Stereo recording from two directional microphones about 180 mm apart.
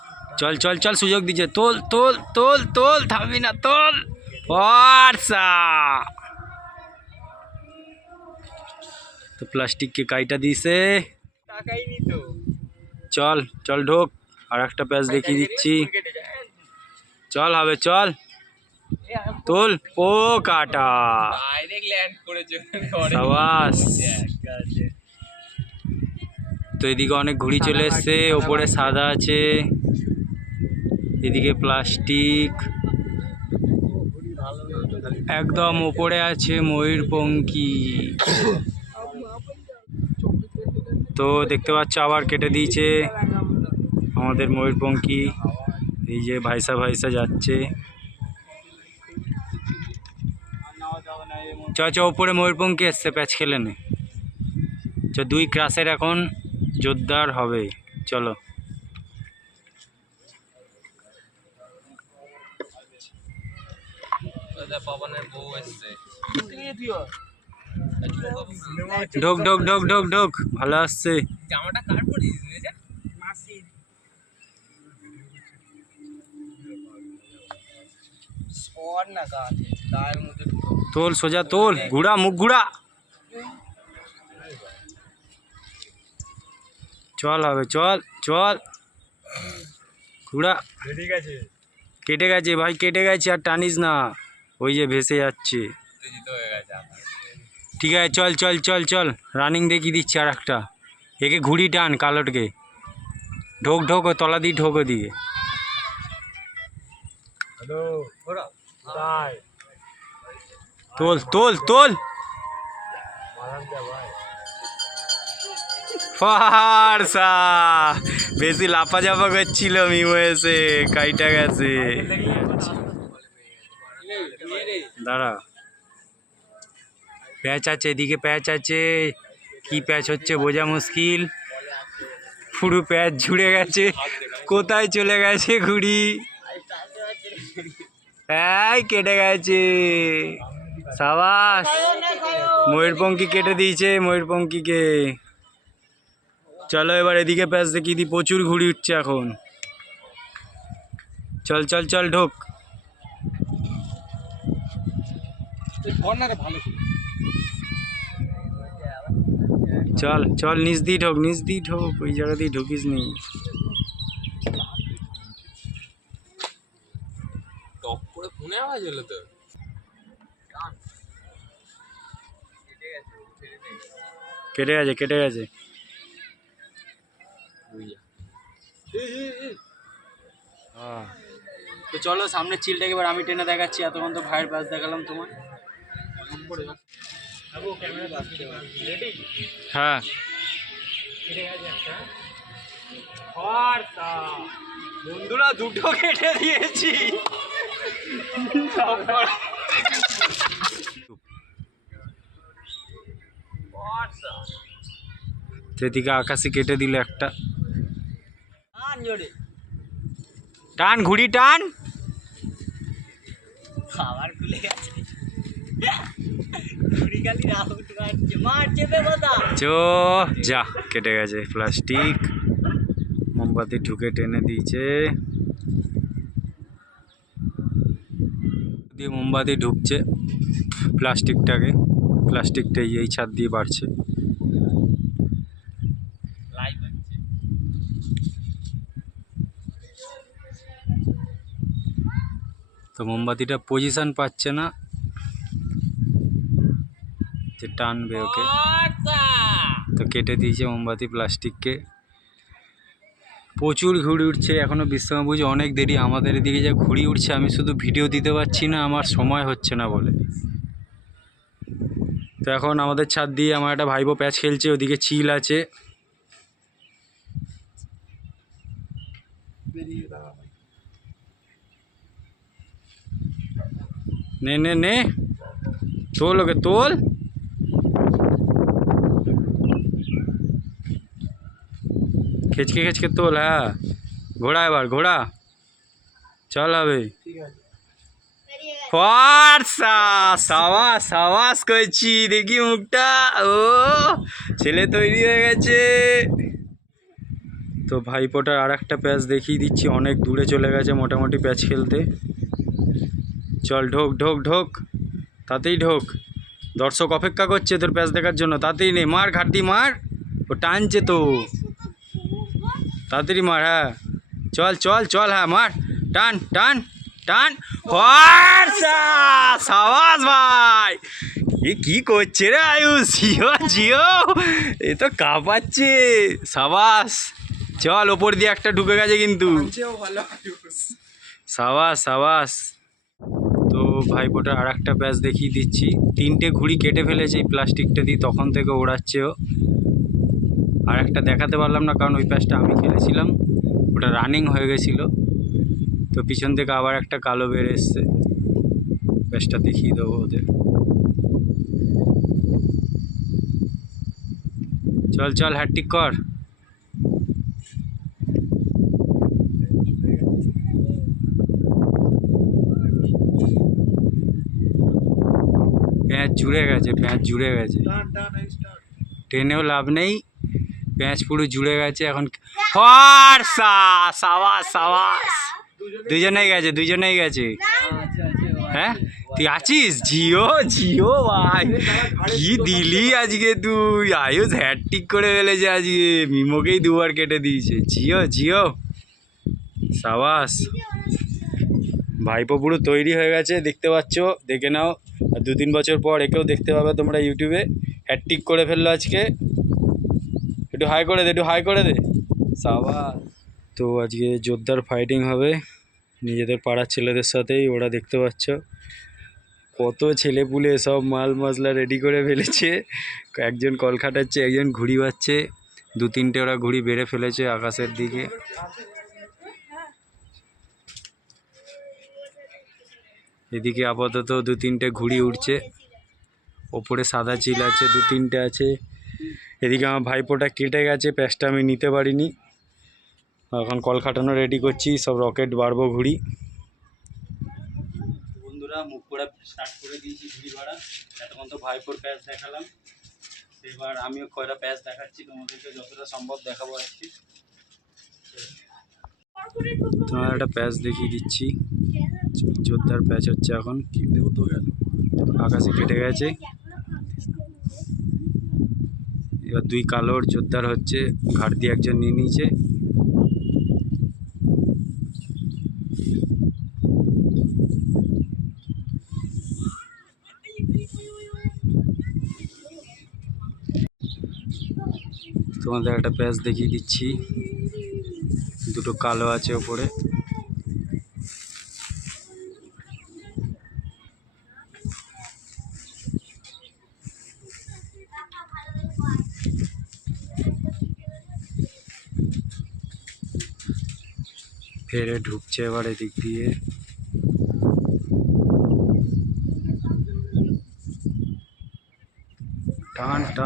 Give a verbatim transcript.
चल चल चल सुजोग दीजिए, तोल तोल तोल तोल, थामी ना तोल, वर्षा। तो प्लास्टिक के काइटा दिसे चल चल ढोक और एक पेज देखिए दिच्छी, चल हवे चल तोल, ओ काटा साबास। तो एदिके अनेक घुड़ी चले एसेছে, ওপরে সাদা আছে, এদিকে প্লাস্টিক, একদম ওপরে আছে ময়ূরপঙ্খী। তো দেখতে পাচ্ছ আবার কেটে দিয়েছে আমাদের ময়ূরপঙ্খী, এই যে ভাইসা ভাইসা যাচ্ছে। চ চ ওপরে ময়ূরপঙ্খী এসছে প্যাচ খেলে নে, চ দুই ক্রাসের এখন জোরদার হবে, চলো। ঢোক ঢোক ঢোক ঢোক ঢোক, ভালো আসছে। তোল সোজা তোল, ঘুরা মুখ ঘুরা, চল হবে চল চল, ঘুরা। কেটে গেছে ভাই, কেটে গেছে, আর টানিস না, ওই যে ভেসে যাচ্ছে। ঠিক আছে চল চল চল চল, রানিং দেখিয়ে দিচ্ছি আর একটা। একে ঘুড়ি টান কালোটকে, ঢোক ঢোক ও তলা দিয়ে ঢোক ওদিকে। তোল তোল তোল, ফারসা বেশি লাফা জাফা করছিল, মিমো এসে কাইটা গেছে। দাঁড়া, প্যাচ আছে এদিকে, প্যাচ আছে, কি প্যাচ হচ্ছে বোঝা মুশকিল, পুরো প্যাচ ঝুড়ে গেছে, কোথায় চলে গেছে ঘুড়ি, এই কেটে গেছে, সাবাস। ময়ূরপঙ্খী কেটে দিয়েছে ময়ূরপঙ্খীকে। চলো এবার এদিকে প্যাচ দেখিয়ে দিই, প্রচুর ঘুড়ি উঠছে এখন, চল চল চল ঢোক। চল চল নিচ দিয়ে ঢোক, নিচ দিয়ে ঢোক, ওই জায়গা দিয়ে ঢুকিস নি। কেটে গেছে কেটে গেছে, তো চলো সামনে চিলটাকে এবার আমি টেনে দেখাচ্ছি। এতক্ষণ তো ভাইয়ের পাশ দেখালাম তোমার। হ্যাঁ বন্ধুরা দুটো কেটে দিয়েছি। সেদিকে আকাশে কেটে দিল একটা, টান ঘুড়ি টান, খাবার খুলে গেছে, চো যা কেটে গেছে। প্লাস্টিক মোমবাতি ঢুকে টেনে দিয়েছে, দিয়ে মোমবাতি ঢুকছে প্লাস্টিকটাকে, প্লাস্টিকটা এই ছাদ দিয়ে বাড়ছে। তো মোমবাতিটা পজিশন পাচ্ছে না, যে টানবে ওকে, তো কেটে দিয়েছে মোমবাতি প্লাস্টিককে। প্রচুর ঘুড়ি উঠছে এখনও বিশ্রাম বুঝে, অনেক দেরি। আমাদের এদিকে যে ঘুড়ি উঠছে আমি শুধু ভিডিও দিতে পারছি না, আমার সময় হচ্ছে না বলে। তো এখন আমাদের ছাদ দিয়ে আমার একটা ভাইবো প্যাচ খেলছে, ওদিকে চিল আছে। নে নে নে তোল ওকে তোল। खींच के खींच के तोल। हाँ घोड़ा है बार घोड़ा चल अभी फारसा सावास सावास करছি দেখি মুখটা। ও ছেলে তৈরি হয়ে গেছে। তো ভাইপোটার আর একটা প্যাচ দেখিয়ে দিচ্ছি, অনেক দূরে চলে গেছে মোটামুটি প্যাচ খেলতে। চল ঢোক ঢোক ঢোক তাতেই ঢোক, দর্শক অপেক্ষা করছে তোর প্যাচ দেখার জন্য। তাতেই নে মার ঘাটতি মার, ও টানছে তো তাড়াতাড়ি মার। হ্যাঁ চল চল চল হ্যাঁ মার টান টান টান। সাবাস ভাই, এ কি করছে রে আয়ুষ? জিও জিও এ তো কাঁপাচ্ছে। সাবাস চল, ওপর দিয়ে একটা ঢুকে গেছে কিন্তু। সাবাস সাবাস। তো ভাইপোটার আর একটা প্যাচ দেখিয়ে দিচ্ছি, তিনটে ঘুড়ি কেটে ফেলেছে এই প্লাস্টিকটা দিয়ে, তখন থেকে ওড়াচ্ছে ও। আর একটা দেখাতে পারলাম না কারণ ওই প্যাচটা আমি খেলেছিলাম, ওটা রানিং হয়ে গেছিলো। তো পিছন থেকে আবার একটা কালো বেড়ে এসছে, প্যাচটা দেখিয়ে দেবো ওদের। চল চল হ্যাট্রিক কর। প্যাঁচ জুড়ে গেছে, প্যাঁচ জুড়ে গেছে, টেনেও লাভ নেই, প্যাঁচ পুরো জুড়ে গেছে এখন। ফারসা সাবাস সাবাস, দুজনেই গেছে দুজনেই গেছে। হ্যাঁ তুই আছিস? জিও জিও ভাই কি দিলি আজকে তুই? আয়ুষ হ্যাট্রিক করে ফেলেছে আজকে, মিমোকেই দুবার কেটে দিয়েছে। জিও জিও সাবাস। ভাইপো পুরো তৈরি হয়ে গেছে দেখতে পাচ্ছ, দেখে নাও। আর দু তিন বছর পর একেও দেখতে পাবে তোমরা ইউটিউবে। হ্যাট্রিক করে ফেললো আজকে। একটু হাই করে দে, একটু হাই করে দে। সাবাস। তো আজকে জোরদার ফাইটিং হবে নিজেদের পাড়ার ছেলেদের সাথেই, ওরা দেখতে পাচ্ছ কত ছেলেপুলে সব মাল মশলা রেডি করে ফেলেছে। একজন কল খাটাচ্ছে, একজন ঘুড়ি বাজছে, দু তিনটে ওরা ঘুড়ি বেড়ে ফেলেছে আকাশের দিকে। এদিকে আপাতত দু তিনটে ঘুড়ি উঠছে, ওপরে সাদা চিল আছে, দু তিনটে আছে। এদিকে আমার ভাইপোটা কেটে গেছে, প্যাচটা আমি নিতে পারিনি। এখন কল খাটানো রেডি করছি, সব রকেট বাড়বো ঘুড়ি। বন্ধুরা মুখ পোড়া স্টার্ট করে দিয়েছি ঘুড়ি ভাড়া। এতক্ষণ তো ভাইপোর প্যাচ দেখালাম, এবার আমিও কয়টা প্যাচ দেখাচ্ছি তোমাদেরকে, যতটা সম্ভব দেখাবো আজকে। তোমার একটা প্যাচ দেখিয়ে দিচ্ছি, জোরদার প্যাচ হচ্ছে এখন। আকাশে কেটে গেছে, এবার দুই কালোর জোরদার হচ্ছে, ঘাট দিয়ে একজন নিয়ে নিয়েছে। তোমাদের একটা প্যাচ দেখিয়ে দিচ্ছি, দুটো কালো আছে ওপরে। ফেরে ঢুকছে এবার এদিক দিয়ে। টান টান।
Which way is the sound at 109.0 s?
20° left (ahead or behind).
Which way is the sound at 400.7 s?
Centre (ahead or behind).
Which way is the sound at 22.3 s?
40° right (ahead or behind).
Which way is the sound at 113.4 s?
15° left (ahead or behind).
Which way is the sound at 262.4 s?
5° left (ahead or behind).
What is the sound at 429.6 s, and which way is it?
Speech, 5° left (ahead or behind).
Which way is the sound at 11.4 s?
20° right (ahead or behind).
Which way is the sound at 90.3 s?
5° left (ahead or behind).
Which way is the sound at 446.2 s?
5° right (ahead or behind).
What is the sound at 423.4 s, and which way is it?
Speech, 5° left (ahead or behind).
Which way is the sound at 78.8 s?
30° right (ahead or behind).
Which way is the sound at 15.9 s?
20° right (ahead or behind).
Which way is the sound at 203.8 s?
5° left (ahead or behind).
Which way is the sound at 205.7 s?
5° left (ahead or behind).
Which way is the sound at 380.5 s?
15° right (ahead or behind).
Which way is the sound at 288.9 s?
5° left (ahead or behind).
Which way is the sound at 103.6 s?
5° left (ahead or behind).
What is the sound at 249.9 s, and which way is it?
Speech, 5° left (ahead or behind).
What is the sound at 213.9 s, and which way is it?
Speech, 40° right (ahead or behind).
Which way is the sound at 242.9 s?
Centre (ahead or behind).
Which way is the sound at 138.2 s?
10° left (ahead or behind).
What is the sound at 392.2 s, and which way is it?
Speech, 10° right (ahead or behind).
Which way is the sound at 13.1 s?
5° left (ahead or behind).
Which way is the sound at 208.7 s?
40° right (ahead or behind).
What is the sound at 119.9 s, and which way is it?
Speech, 5° left (ahead or behind).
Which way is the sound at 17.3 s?
5° left (ahead or behind).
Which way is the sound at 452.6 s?
5° left (ahead or behind).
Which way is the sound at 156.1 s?
55° left (ahead or behind).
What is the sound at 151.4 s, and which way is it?
Speech, 5° left (ahead or behind).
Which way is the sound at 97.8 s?
5° left (ahead or behind).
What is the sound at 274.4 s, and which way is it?
Speech, 5° left (ahead or behind).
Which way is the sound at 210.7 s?
Centre (ahead or behind).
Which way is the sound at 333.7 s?
Centre (ahead or behind).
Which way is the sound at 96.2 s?
30° right (ahead or behind).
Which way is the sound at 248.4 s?
35° right (ahead or behind).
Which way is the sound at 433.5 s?
5° right (ahead or behind).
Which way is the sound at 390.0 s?
Centre (ahead or behind).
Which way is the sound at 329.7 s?
25° right (ahead or behind).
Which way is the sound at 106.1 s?
30° left (ahead or behind).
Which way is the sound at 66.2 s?
25° right (ahead or behind).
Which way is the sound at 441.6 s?
10° right (ahead or behind).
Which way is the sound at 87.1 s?
5° left (ahead or behind).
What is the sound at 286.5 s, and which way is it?
Speech, 5° left (ahead or behind).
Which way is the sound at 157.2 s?
55° left (ahead or behind).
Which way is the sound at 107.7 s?
25° left (ahead or behind).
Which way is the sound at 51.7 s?
10° left (ahead or behind).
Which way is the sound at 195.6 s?
10° right (ahead or behind).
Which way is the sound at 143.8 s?
Centre (ahead or behind).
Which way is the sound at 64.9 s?
35° right (ahead or behind).